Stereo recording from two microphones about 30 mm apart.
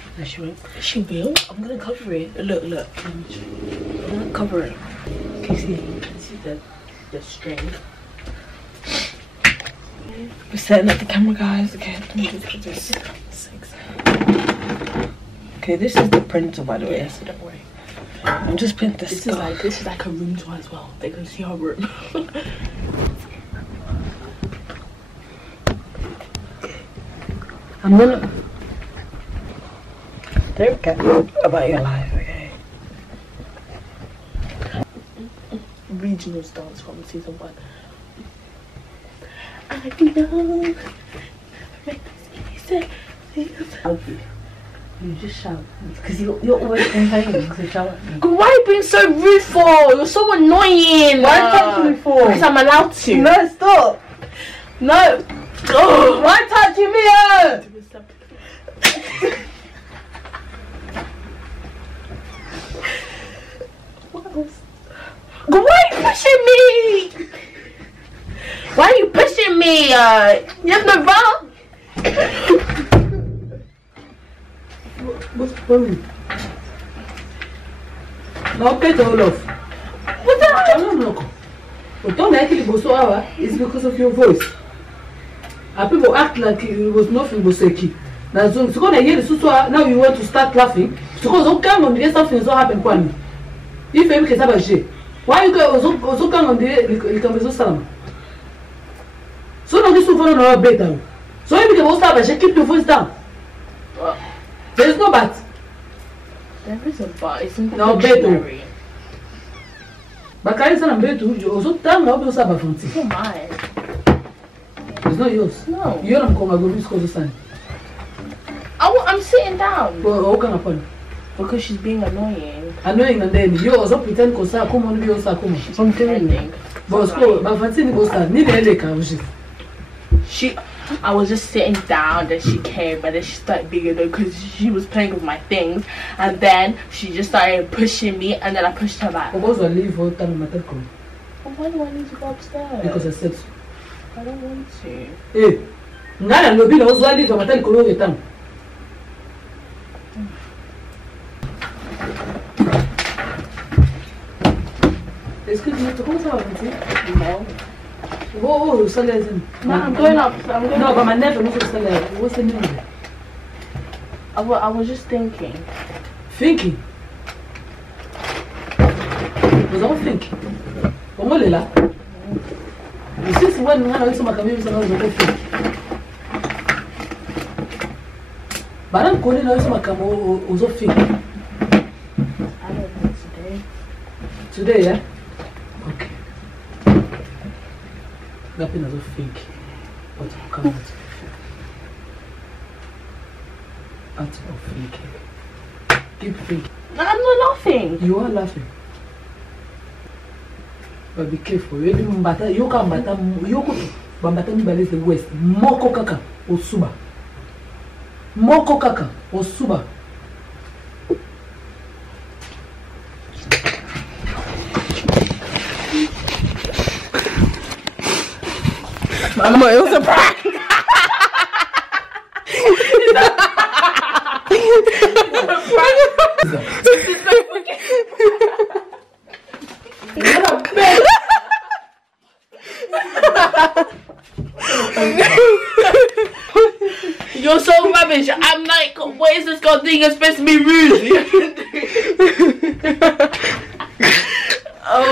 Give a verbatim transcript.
I should, should be. I'm gonna cover it. Look, look. I'm gonna cover it. Okay, see, see the the string. We're setting up the camera, guys. Okay, let me just put this. Six. Okay, this is the printer, by the way. Yes, don't worry. I'm just putting this. This is like this is like a room tour as well. They can see our room. I'm gonna. Don't care about your life, okay? Regional stars from season one. I know. You just shout because you're, you're always complaining. So shout at me. Why are you being so rude for? You're so annoying. Why touch me for? Because I'm allowed to. No, stop. No. Oh. Why touching me? Why are you pushing me? Why are you pushing me? Uh, you have no bra? What's wrong? Now get all off. What's that? I don't know. But don't like it was so hour. It's because of your voice. And people act like it was nothing but seki. Now so when I hear the so now you want to start laughing. Because okay when there's something so happen kwani. If you can have a shit. Why you go so so come on the you can be so salam. So now this one no better. So if you can start by keep your voice down. There is no but. There is a but. It's no better. But I say I'm better. You also tell me how to start by front. It's not mine. It's not yours. No. You don't come and go this cause sign. I'm sitting down. Well, how can I find? Because she's being annoying. Annoying and then you also pretend que ça come on be also come. She's pretending. But so, but Fantine goes down. Ni le ka She, I was just sitting down, then she came, but then she started being annoyed because she was playing with my things, and then she just started pushing me, and then I pushed her back. Why do I leave her time matter come? Why do I need to go upstairs? Because I said so. I don't want to. Eh, ngana lobi na uzwa leave her matter come over time. Est-ce que tu me comment ça va Fantine? Non. Oh, oh, so listen. No, I'm going up. I'm going no, up. But my never knows what's the What's the name? I, I was just thinking. Thinking? Was all thinking? Comment elle est là? Ici, c'est moi, nous avons sur ma caméra, ça va nous faire. Madame connaît là sur ma caméra aux autres filles. I don't know today. Today, yeah? Okay. Nothing as a fake, but I'll come out of out of fake. Keep fake. I'm not laughing. You are laughing. But be careful. You can bata. You can bata. You can bata. You balance the west. Moko kaka osuba. Moko kaka osuba. Mama, it was a prank. You're so rubbish. I'm like, what is this girl doing? It's supposed to be rude. Oh.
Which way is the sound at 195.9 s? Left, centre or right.
Centre.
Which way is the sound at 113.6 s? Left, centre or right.
Centre.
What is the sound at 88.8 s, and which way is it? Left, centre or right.
A woman's voice, centre.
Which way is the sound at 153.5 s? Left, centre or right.
Centre.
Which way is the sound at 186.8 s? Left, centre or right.
Centre.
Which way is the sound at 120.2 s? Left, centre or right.
Centre.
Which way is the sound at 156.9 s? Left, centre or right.
Centre.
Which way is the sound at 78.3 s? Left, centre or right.
Centre.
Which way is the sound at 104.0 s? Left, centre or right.
Centre.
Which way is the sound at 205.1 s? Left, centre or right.
Left.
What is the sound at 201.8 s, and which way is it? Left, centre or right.
Speech, centre.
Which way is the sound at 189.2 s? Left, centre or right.
Centre.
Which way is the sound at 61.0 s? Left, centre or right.
Centre.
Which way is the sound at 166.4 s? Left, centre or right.
Centre.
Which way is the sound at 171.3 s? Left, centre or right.
Centre.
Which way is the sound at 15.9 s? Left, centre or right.
Centre.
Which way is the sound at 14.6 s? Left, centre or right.
Left.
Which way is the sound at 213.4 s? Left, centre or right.
Centre.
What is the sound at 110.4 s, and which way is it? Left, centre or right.
A man's voice, centre.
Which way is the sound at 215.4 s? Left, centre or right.
Centre.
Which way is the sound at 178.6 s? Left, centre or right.
Centre.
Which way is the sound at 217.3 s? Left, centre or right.
Right.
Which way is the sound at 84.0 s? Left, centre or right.
Left.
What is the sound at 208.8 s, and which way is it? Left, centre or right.
Speech, centre.